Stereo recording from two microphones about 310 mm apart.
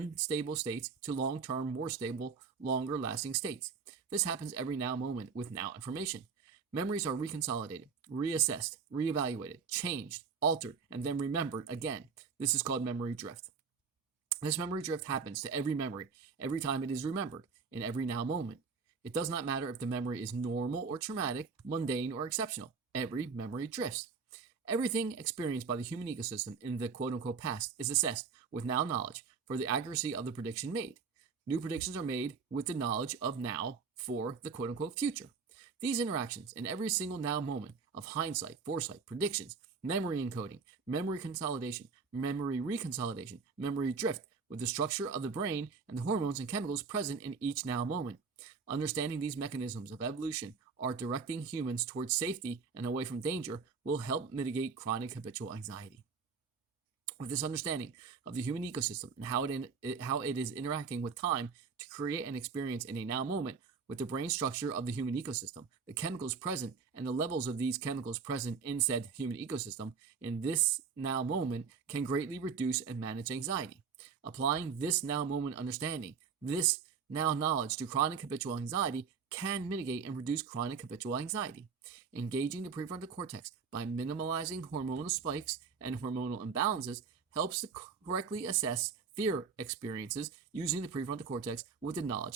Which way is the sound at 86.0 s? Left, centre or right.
Right.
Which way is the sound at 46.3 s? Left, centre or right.
Centre.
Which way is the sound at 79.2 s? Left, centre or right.
Centre.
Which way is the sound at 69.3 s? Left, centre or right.
Centre.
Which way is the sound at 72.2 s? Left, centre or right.
Centre.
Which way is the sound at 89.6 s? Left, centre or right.
Centre.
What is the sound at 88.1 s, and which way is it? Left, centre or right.
Speech, centre.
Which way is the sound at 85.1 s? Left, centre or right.
Centre.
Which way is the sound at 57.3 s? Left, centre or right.
Centre.